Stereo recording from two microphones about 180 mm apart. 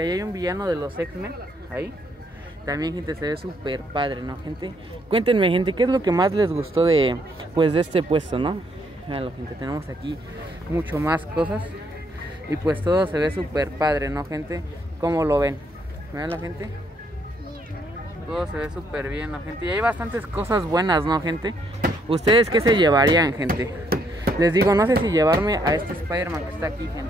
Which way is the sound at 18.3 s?
5° right (ahead or behind).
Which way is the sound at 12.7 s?
25° right (ahead or behind).